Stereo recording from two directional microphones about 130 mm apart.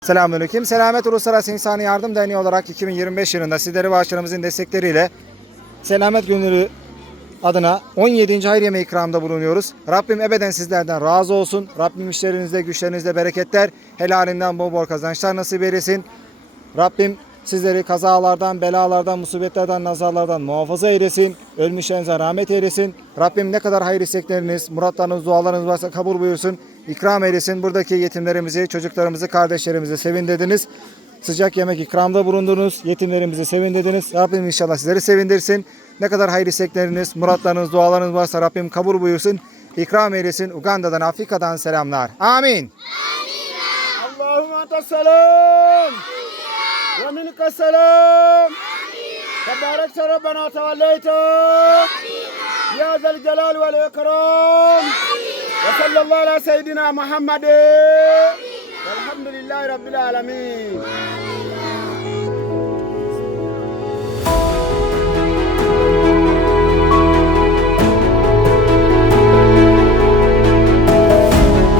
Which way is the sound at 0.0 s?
25° right (ahead or behind).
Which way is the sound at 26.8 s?
25° right (ahead or behind).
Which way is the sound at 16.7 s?
40° right (ahead or behind).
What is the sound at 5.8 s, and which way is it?
A man's voice, 50° right (ahead or behind).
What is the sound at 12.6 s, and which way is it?
Speech, 25° right (ahead or behind).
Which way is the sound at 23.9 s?
35° right (ahead or behind).